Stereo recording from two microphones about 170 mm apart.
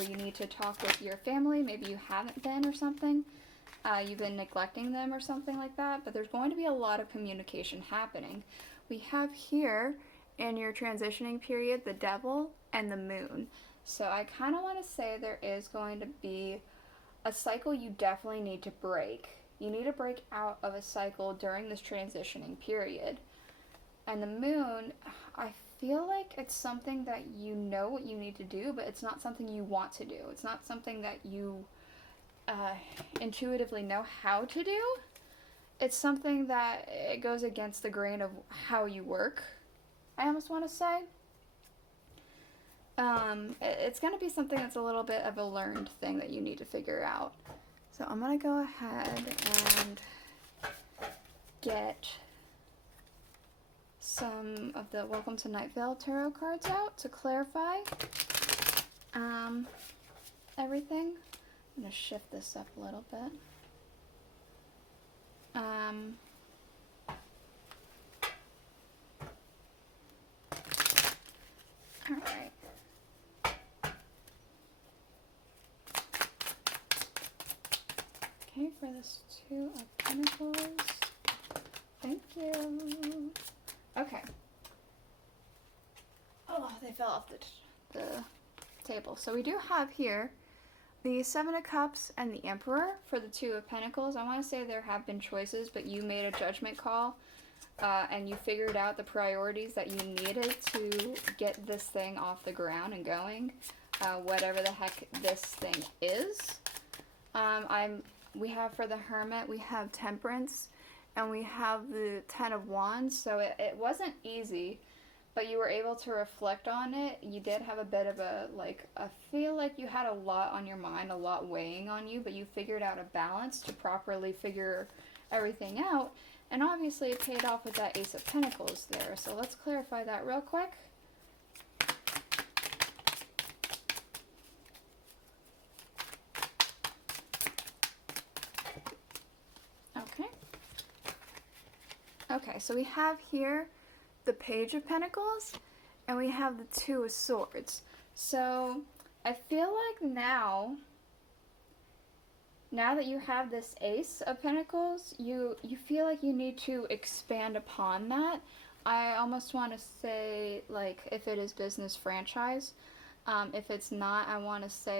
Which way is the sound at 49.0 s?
10° right (ahead or behind).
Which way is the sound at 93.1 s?
35° right (ahead or behind).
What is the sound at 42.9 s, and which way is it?
A woman's voice, 35° right (ahead or behind).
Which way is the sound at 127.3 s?
10° right (ahead or behind).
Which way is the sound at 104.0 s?
30° right (ahead or behind).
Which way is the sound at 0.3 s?
30° right (ahead or behind).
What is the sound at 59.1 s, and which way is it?
Speech, 20° right (ahead or behind).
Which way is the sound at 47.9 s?
15° right (ahead or behind).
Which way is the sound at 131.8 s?
10° right (ahead or behind).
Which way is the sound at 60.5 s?
25° right (ahead or behind).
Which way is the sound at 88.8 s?
25° right (ahead or behind).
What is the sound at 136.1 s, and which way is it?
Typewriter, 15° right (ahead or behind).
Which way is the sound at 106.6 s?
15° right (ahead or behind).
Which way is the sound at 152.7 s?
25° right (ahead or behind).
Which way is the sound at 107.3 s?
30° right (ahead or behind).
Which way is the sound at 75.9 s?
10° right (ahead or behind).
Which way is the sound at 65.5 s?
30° right (ahead or behind).